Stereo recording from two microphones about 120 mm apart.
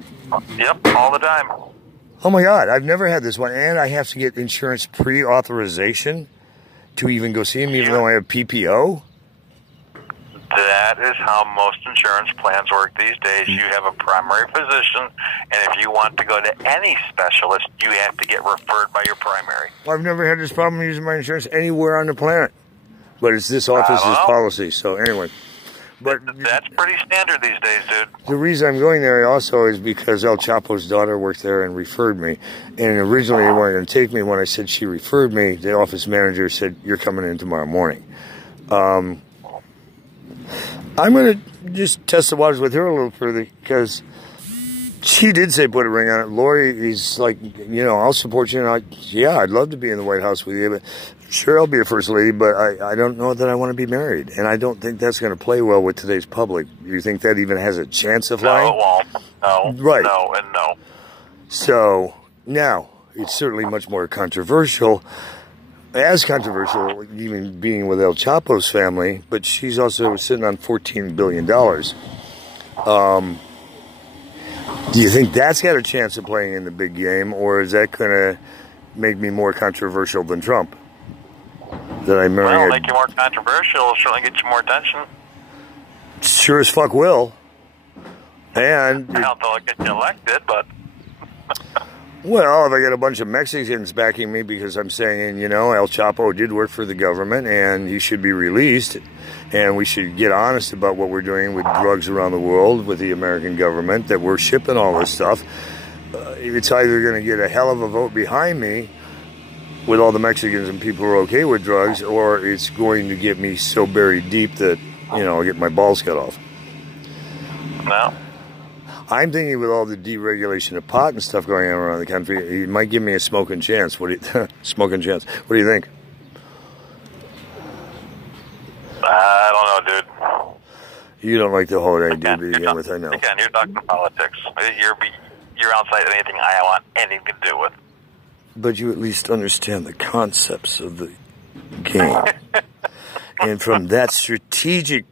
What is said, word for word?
Yep, all the time. Oh my God, I've never had this one, and I have to get insurance pre-authorization to even go see him, even yeah. though I have P P O? That is how most insurance plans work these days. You have a primary physician, and if you want to go to any specialist, you have to get referred by your primary. I've never had this problem using my insurance anywhere on the planet, but it's this office's policy, so anyway. But that's pretty standard these days, dude. The reason I'm going there also is because El Chapo's daughter worked there and referred me. And originally they weren't going to take me. When I said she referred me, the office manager said, you're coming in tomorrow morning. Um, I'm going to just test the waters with her a little further because she did say put a ring on it. Lori is like, you know, I'll support you. And I, yeah, I'd love to be in the White House with you, but sure, I'll be a first lady, but I, I don't know that I want to be married. And I don't think that's going to play well with today's public. Do you think that even has a chance of flying? No, it won't. No, right. no, and no. So, now, it's certainly much more controversial. As controversial, even being with El Chapo's family, but she's also sitting on fourteen billion dollars. Um, do you think that's got a chance of playing in the big game, or is that going to make me more controversial than Trump? That I marry well, make you more controversial, certainly get you more attention. Sure as fuck will. And I don't know if I'll get you elected, but well, if I get a bunch of Mexicans backing me because I'm saying, you know, El Chapo did work for the government and he should be released, and we should get honest about what we're doing with drugs around the world with the American government, that we're shipping all this stuff. Uh, it's either going to get a hell of a vote behind me with all the Mexicans and people who are okay with drugs, or it's going to get me so buried deep that, you know, I'll get my balls cut off. No. I'm thinking with all the deregulation of pot and stuff going on around the country, it might give me a smoking chance. What do you smoking chance? What do you think? I don't know, dude. You don't like the whole idea to begin with, I know. Again, you're talking politics. You're, you're outside anything I want anything to do with. But you at least understand the concepts of the game. And from that strategic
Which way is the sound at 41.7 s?
30° right (ahead or behind).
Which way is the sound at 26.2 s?
60° right (ahead or behind).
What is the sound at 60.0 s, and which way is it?
Speech, 65° right (ahead or behind).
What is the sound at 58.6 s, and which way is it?
Speech, 65° right (ahead or behind).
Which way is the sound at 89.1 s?
65° right (ahead or behind).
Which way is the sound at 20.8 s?
15° right (ahead or behind).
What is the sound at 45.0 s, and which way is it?
Speech, 25° right (ahead or behind).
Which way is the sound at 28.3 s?
30° right (ahead or behind).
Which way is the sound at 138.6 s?
25° right (ahead or behind).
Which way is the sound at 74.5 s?
35° right (ahead or behind).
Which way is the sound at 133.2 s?
65° right (ahead or behind).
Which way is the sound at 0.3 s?
65° right (ahead or behind).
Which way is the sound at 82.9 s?
60° right (ahead or behind).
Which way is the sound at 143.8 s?
20° right (ahead or behind).